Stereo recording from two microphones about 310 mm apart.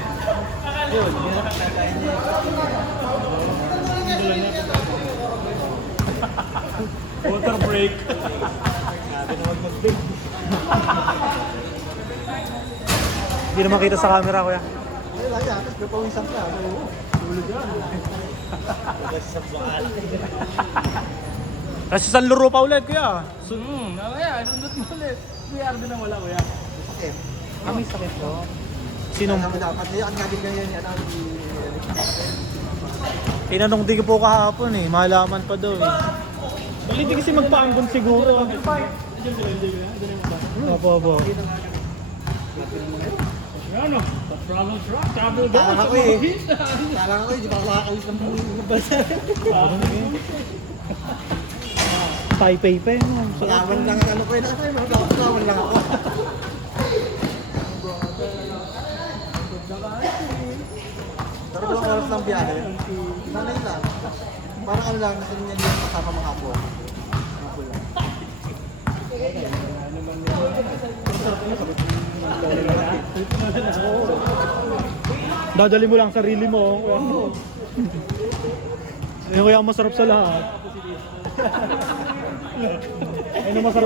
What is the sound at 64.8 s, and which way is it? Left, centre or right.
Speech, centre.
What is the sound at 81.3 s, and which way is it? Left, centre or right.
Speech, right.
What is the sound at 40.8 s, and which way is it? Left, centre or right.
Speech, right.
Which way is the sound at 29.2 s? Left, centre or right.
Centre.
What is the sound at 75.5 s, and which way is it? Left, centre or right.
A man's voice, right.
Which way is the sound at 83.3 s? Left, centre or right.
Right.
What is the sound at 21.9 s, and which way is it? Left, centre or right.
A man's voice, centre.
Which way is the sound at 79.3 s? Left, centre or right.
Right.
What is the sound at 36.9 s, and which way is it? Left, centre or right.
Speech, right.